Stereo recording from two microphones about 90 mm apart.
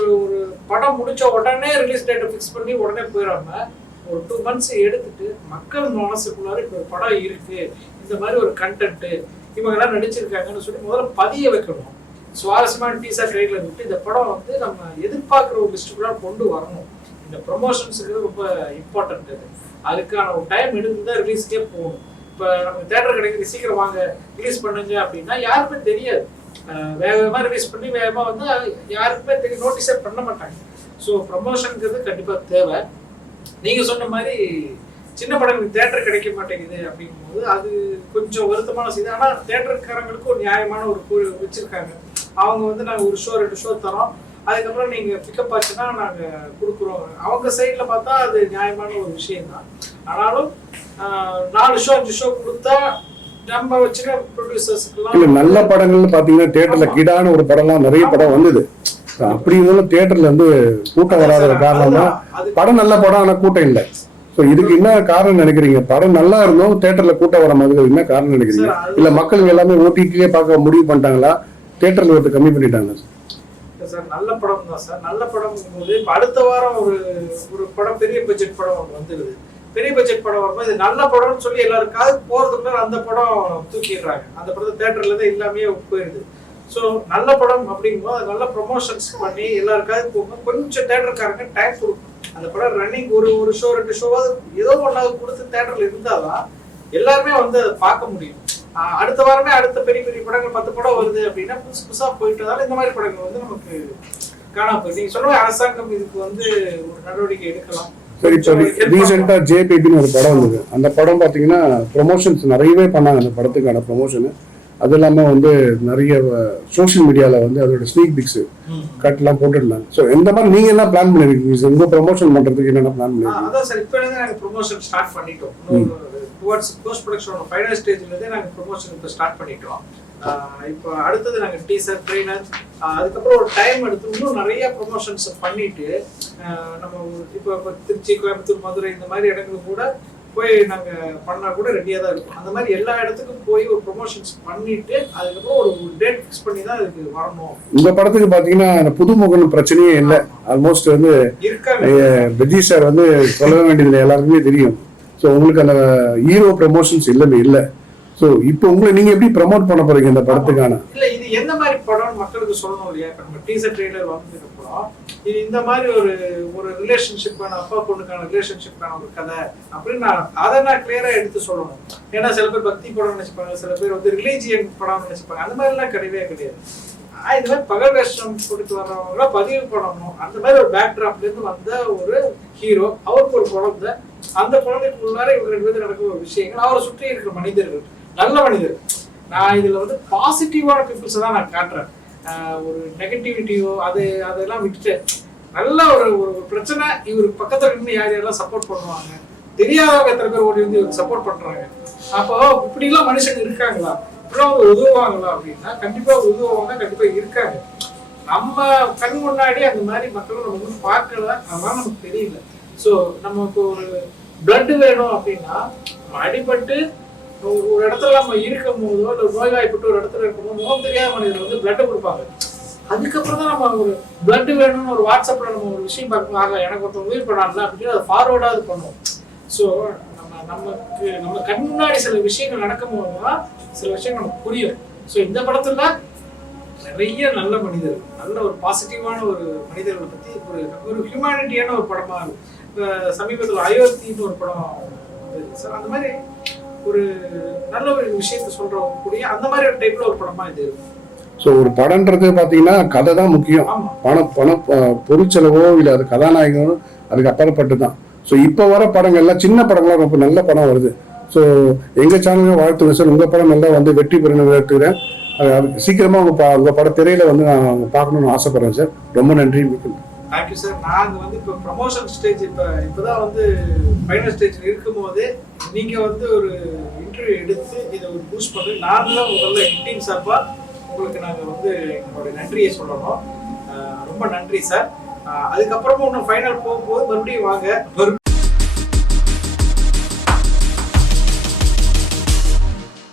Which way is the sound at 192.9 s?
5° left (ahead or behind).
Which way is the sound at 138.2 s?
10° left (ahead or behind).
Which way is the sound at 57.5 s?
35° right (ahead or behind).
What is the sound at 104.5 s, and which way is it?
Speech, 10° left (ahead or behind).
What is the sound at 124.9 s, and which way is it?
Speech, 10° left (ahead or behind).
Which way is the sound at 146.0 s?
5° left (ahead or behind).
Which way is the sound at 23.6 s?
5° left (ahead or behind).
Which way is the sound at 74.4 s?
15° left (ahead or behind).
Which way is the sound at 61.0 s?
30° right (ahead or behind).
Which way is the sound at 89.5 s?
5° left (ahead or behind).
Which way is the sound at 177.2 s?
10° left (ahead or behind).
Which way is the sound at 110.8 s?
15° right (ahead or behind).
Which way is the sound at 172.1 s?
10° left (ahead or behind).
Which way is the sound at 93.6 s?
5° left (ahead or behind).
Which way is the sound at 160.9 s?
10° left (ahead or behind).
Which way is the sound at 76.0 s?
10° left (ahead or behind).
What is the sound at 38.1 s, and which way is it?
A man's voice, 10° left (ahead or behind).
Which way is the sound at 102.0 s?
10° left (ahead or behind).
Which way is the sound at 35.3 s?
5° left (ahead or behind).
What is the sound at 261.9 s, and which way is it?
A man's voice, 20° right (ahead or behind).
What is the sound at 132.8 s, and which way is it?
Speech, 10° left (ahead or behind).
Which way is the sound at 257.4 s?
25° right (ahead or behind).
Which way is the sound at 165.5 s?
10° left (ahead or behind).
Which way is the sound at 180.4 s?
5° left (ahead or behind).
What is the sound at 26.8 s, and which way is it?
A man's voice, 10° left (ahead or behind).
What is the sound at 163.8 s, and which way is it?
A man's voice, 10° left (ahead or behind).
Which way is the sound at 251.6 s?
15° right (ahead or behind).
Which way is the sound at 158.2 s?
25° right (ahead or behind).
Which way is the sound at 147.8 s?
20° right (ahead or behind).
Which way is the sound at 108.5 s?
30° right (ahead or behind).